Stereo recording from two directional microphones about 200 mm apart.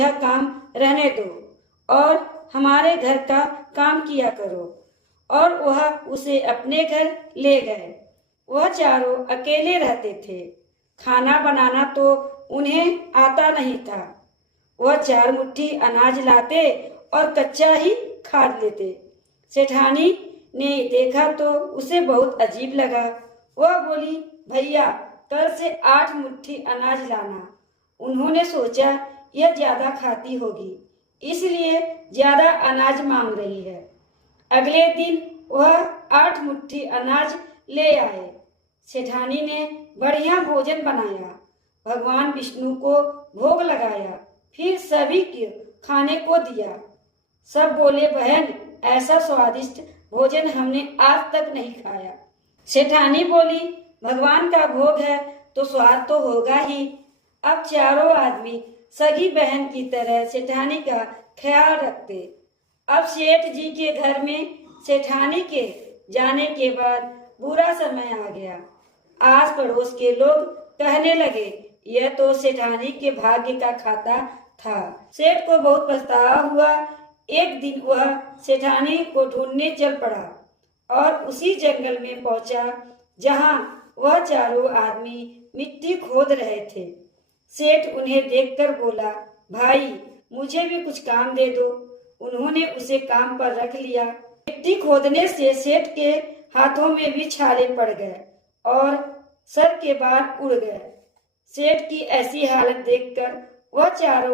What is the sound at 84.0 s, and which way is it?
A woman's voice, 35° right (ahead or behind).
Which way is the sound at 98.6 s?
35° right (ahead or behind).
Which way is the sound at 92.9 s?
35° right (ahead or behind).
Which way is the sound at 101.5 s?
35° right (ahead or behind).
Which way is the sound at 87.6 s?
35° right (ahead or behind).